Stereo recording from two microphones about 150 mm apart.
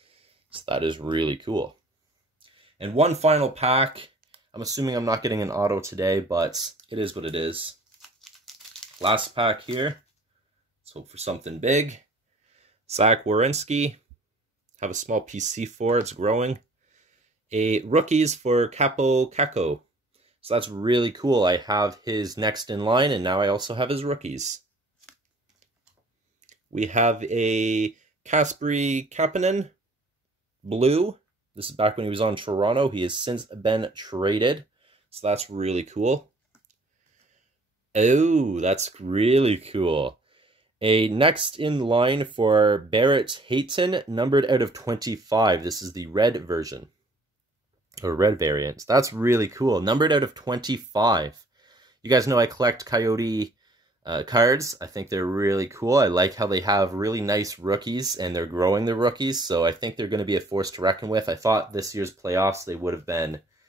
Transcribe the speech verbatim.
So that is really cool. And one final pack. I'm assuming I'm not getting an auto today, but it is what it is. Last pack here. Let's hope for something big. Zach Werenski. Have a small P C for, it's growing. A rookies for Kaapo Kakko. So that's really cool. I have his next in line, and now I also have his rookies. We have a Kasperi Kapanen blue. This is back when he was on Toronto. He has since been traded. So that's really cool. Oh, that's really cool. A next in line for Barrett Hayton, numbered out of twenty-five. This is the red version. Or red variant. That's really cool. Numbered out of twenty-five. You guys know I collect Coyote uh, cards. I think they're really cool. I like how they have really nice rookies and they're growing the rookies. So I think they're going to be a force to reckon with. I thought this year's playoffs they would have been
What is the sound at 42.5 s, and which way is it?
Speech, 35° right (ahead or behind).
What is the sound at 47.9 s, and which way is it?
Speech, 20° right (ahead or behind).